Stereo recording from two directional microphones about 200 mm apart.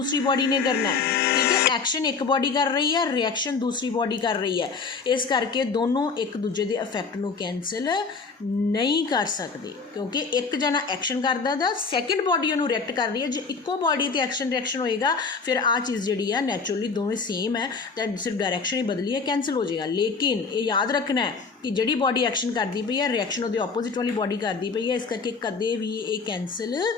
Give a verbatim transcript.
दूसरी बॉडी ने करना है, ठीक है। एक्शन एक बॉडी कर रही है, रिएक्शन दूसरी बॉडी कर रही है, इस करके दोनों एक दूजे के इफैक्ट को कैंसल नहीं कर सकते, क्योंकि एक जना एक्शन करता था, सैकेंड बॉडी उन्होंने रिएक्ट कर रही है। जो इक्को बॉडी ते एक्शन रिएक्शन होएगा फिर आ चीज़ जी है नैचुरली दोनों सेम है, तो सिर्फ डायरैक्शन ही बदली है, कैंसल हो जाएगा। लेकिन ये याद रखना है कि जिहड़ी बॉडी एक्शन करती पई है, रिएक्शन उसदे ऑपोजिट वाली बॉडी करती पई है, इस करके कदे भी ये कैंसल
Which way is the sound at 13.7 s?
20° left (ahead or behind).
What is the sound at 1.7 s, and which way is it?
Speech, 20° left (ahead or behind).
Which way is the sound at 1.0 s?
55° left (ahead or behind).